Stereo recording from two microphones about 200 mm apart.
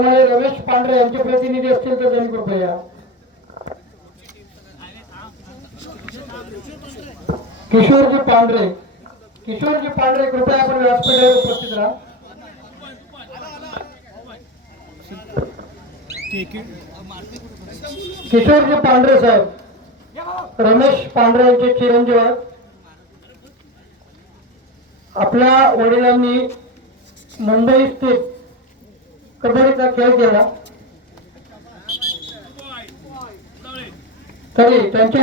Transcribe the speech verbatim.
रमेश पांढरे यांचे प्रतिनिधी असतील तर त्यांनी कृपया किशोरजी पांढरे किशोरजी पांढरे कृपया आपण व्यासपीठावर उपस्थित राहा. किशोरजी पांढरे साहेब रमेश पांढरे यांचे चिरंजीव आहेत. आपल्या वडिलांनी मुंबई स्थित कबड्डीचा खेळ केला तरी त्यांच्या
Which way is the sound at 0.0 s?
55° right (ahead or behind).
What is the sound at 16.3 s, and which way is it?
Speech, 60° right (ahead or behind).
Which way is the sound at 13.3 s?
50° left (ahead or behind).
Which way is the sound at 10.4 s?
40° right (ahead or behind).